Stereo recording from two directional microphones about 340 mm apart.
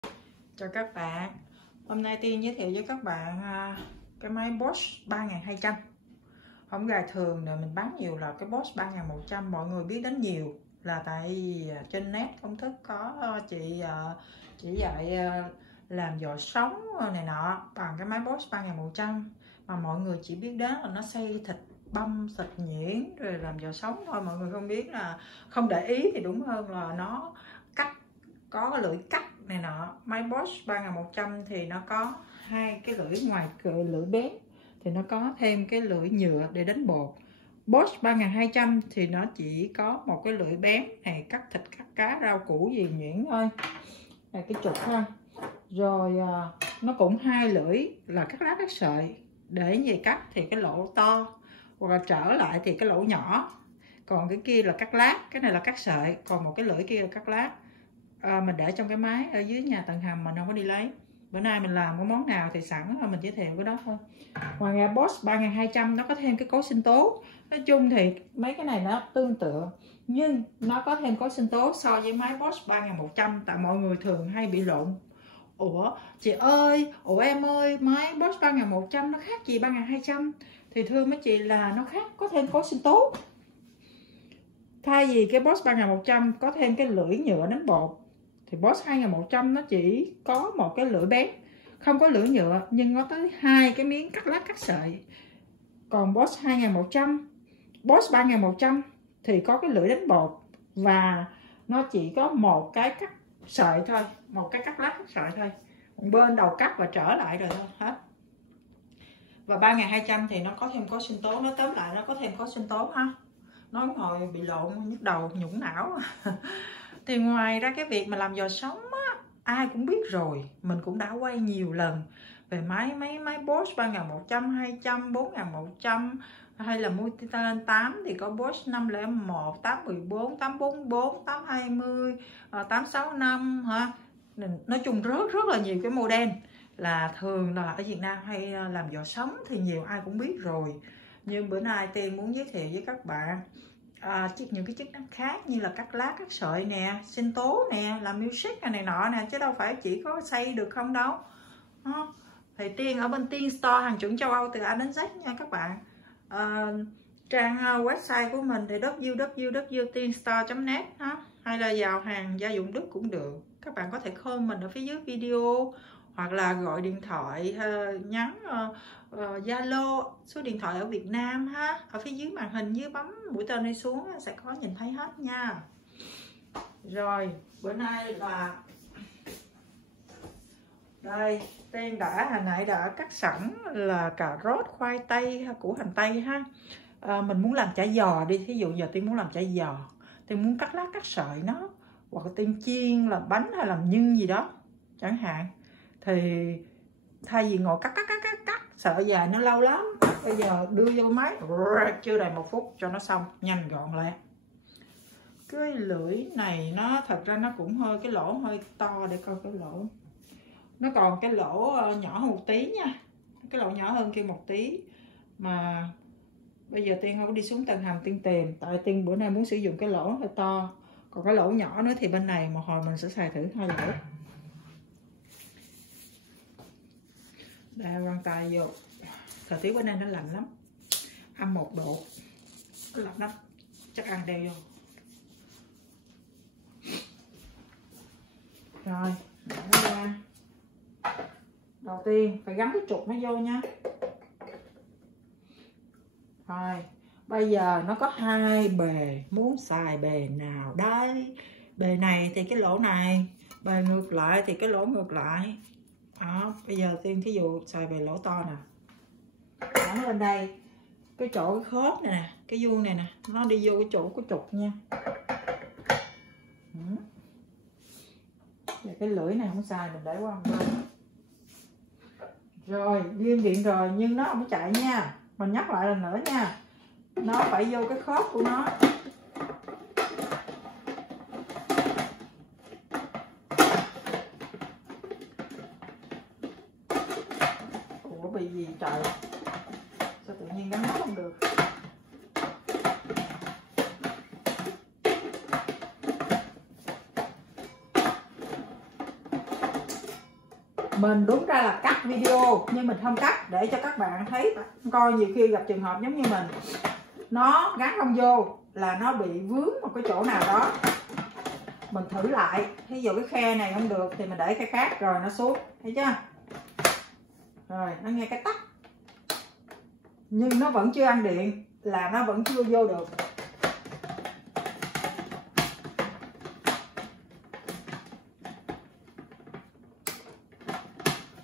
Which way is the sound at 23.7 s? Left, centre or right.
Centre.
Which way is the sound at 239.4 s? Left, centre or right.
Centre.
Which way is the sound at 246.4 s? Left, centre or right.
Centre.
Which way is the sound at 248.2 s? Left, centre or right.
Centre.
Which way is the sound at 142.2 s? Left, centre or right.
Centre.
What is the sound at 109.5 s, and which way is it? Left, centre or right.
Speech, left.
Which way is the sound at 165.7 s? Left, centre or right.
Centre.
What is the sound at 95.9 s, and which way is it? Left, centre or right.
Speech, left.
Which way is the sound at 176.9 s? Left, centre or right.
Centre.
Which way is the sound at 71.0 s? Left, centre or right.
Left.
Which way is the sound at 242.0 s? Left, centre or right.
Centre.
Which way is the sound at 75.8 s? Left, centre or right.
Left.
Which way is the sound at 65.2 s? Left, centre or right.
Left.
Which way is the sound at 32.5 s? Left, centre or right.
Left.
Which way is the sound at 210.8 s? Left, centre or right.
Left.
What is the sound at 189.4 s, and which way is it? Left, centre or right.
Speech, centre.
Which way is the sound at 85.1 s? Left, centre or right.
Left.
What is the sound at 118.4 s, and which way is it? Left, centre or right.
A woman's voice, centre.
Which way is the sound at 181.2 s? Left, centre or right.
Centre.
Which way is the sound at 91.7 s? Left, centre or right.
Left.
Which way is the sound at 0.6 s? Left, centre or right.
Centre.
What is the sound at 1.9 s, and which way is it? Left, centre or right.
A woman's voice, centre.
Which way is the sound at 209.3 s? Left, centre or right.
Left.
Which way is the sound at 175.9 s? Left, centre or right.
Centre.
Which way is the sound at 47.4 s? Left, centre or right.
Left.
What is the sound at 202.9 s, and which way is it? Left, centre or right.
A woman's voice, centre.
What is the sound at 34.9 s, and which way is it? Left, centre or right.
Speech, left.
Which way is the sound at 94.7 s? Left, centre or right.
Left.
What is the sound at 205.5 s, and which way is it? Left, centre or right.
A woman's voice, centre.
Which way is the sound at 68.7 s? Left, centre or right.
Centre.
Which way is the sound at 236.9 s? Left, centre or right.
Left.